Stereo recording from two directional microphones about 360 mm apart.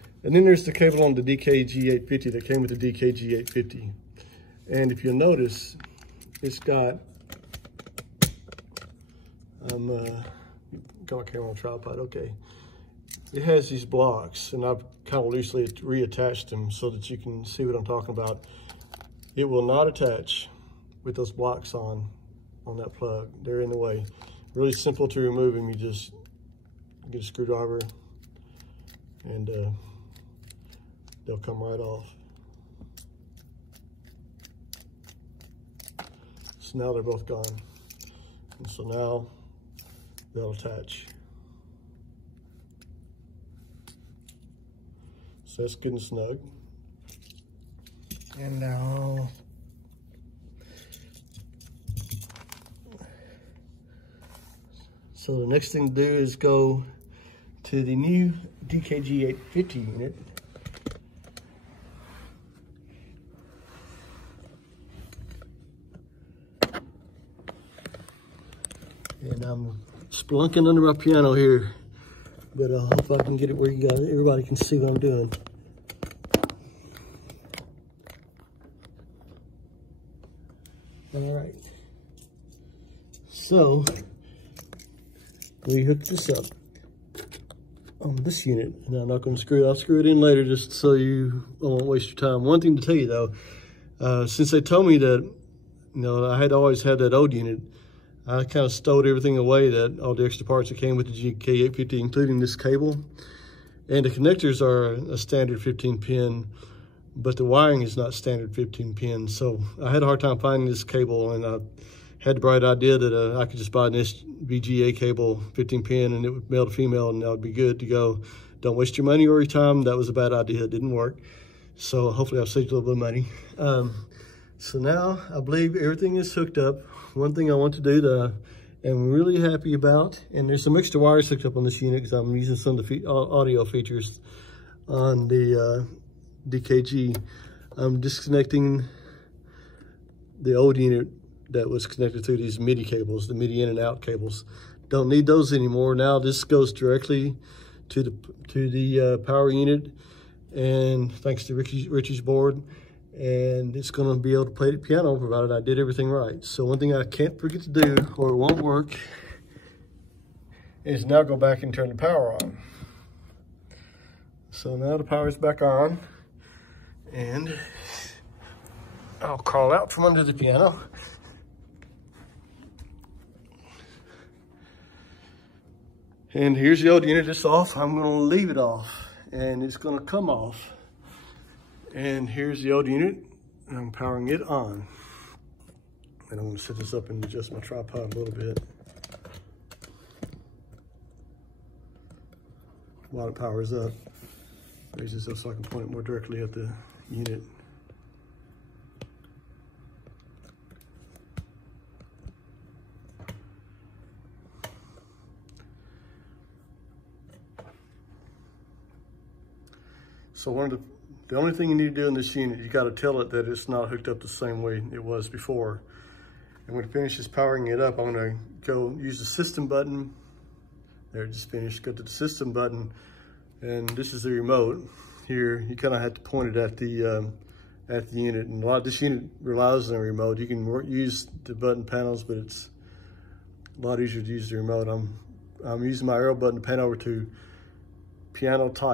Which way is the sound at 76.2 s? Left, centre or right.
Centre.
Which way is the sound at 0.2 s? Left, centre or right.
Right.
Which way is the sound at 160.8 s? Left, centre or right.
Centre.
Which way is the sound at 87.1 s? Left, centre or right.
Centre.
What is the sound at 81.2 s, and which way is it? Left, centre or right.
Speech, centre.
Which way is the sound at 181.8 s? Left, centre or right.
Centre.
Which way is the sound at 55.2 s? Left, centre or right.
Right.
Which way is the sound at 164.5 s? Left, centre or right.
Centre.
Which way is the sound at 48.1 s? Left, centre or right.
Centre.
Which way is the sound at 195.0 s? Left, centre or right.
Centre.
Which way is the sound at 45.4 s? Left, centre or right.
Centre.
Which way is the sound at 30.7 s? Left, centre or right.
Centre.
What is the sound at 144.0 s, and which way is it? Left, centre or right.
Speech, centre.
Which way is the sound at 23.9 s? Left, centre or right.
Centre.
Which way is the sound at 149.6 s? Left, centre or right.
Centre.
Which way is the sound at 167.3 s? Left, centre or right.
Centre.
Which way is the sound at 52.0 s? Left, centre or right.
Centre.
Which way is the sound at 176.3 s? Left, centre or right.
Centre.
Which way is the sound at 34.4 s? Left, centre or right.
Centre.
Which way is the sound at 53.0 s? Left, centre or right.
Right.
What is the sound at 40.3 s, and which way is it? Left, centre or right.
Speech, centre.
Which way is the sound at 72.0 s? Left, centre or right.
Centre.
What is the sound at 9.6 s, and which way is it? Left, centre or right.
Speech, right.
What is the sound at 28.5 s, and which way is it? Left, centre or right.
Scissors, centre.